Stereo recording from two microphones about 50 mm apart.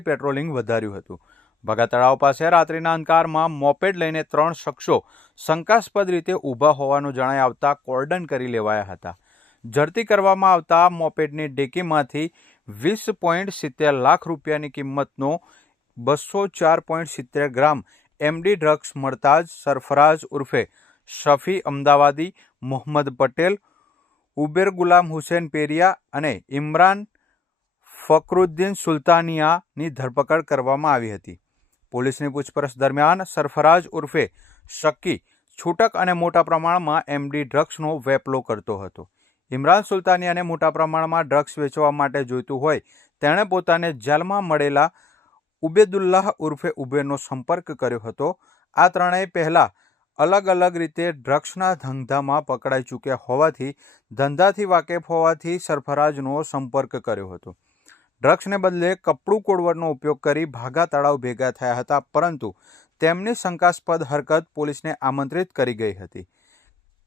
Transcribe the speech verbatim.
Patrolling વધાર્યું હતું। ભગા તળાવ પાસે રાત્રિના અંધકારમાં મોપેડ લઈને ત્રણ શખ્સો શંકાસ્પદ રીતે ઊભા હોવાનું જણાઈ આવતા કોર્ડન કરી લેવાયા હતા। ઝડપી કરવામાં આવતા મોપેડની ડેકીમાંથી વીસ પોઈન્ટ સિત્તેર લાખ રૂપિયાની કિંમતનો બસો ચાર પોઈન્ટ સિત્તેર ગ્રામ એમડી ડ્રગ્સ મળતા જ સરફરાજ ઉર્ફે શફી અમદાવાદી, મોહમ્મદ પટેલ, ઉબેર ગુલામ હુસેન પેરિયા અને ઇમરાન ફકરુદ્દીન સુલતાનિયાની ધરપકડ કરવામાં આવી હતી। પોલીસની પૂછપરછ દરમિયાન સરફરાજ ઉર્ફે શક્કી છૂટક અને મોટા પ્રમાણમાં એમડી ડ્રગ્સનો વેપલો કરતો હતો। ઇમરાન સુલતાનિયાને મોટા પ્રમાણમાં ડ્રગ્સ વેચવા માટે જોઈતું હોય તેણે પોતાને જેલમાં મળેલા ઉબેદુલ્લાહ ઉર્ફે ઉબેરનો સંપર્ક કર્યો હતો। આ ત્રણેય પહેલાં અલગ અલગ રીતે ડ્રગ્સના ધંધામાં પકડાઈ ચૂક્યા હોવાથી ધંધાથી વાકેફ હોવાથી સરફરાજનો સંપર્ક કર્યો હતો। ડ્રગ્સને બદલે કપડું કોડવરનો ઉપયોગ કરી ભાગા તળાવ ભેગા થયા હતા, પરંતુ તેમની શંકાસ્પદ હરકત પોલીસને આમંત્રિત કરી ગઈ હતી।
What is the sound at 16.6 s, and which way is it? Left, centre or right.
A man's voice, left.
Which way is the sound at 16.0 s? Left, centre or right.
Left.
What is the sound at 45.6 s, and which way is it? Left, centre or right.
Speech, left.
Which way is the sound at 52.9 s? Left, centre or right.
Left.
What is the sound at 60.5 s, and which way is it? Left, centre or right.
Speech, left.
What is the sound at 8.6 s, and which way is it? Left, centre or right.
A man's voice, left.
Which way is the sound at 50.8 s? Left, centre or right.
Left.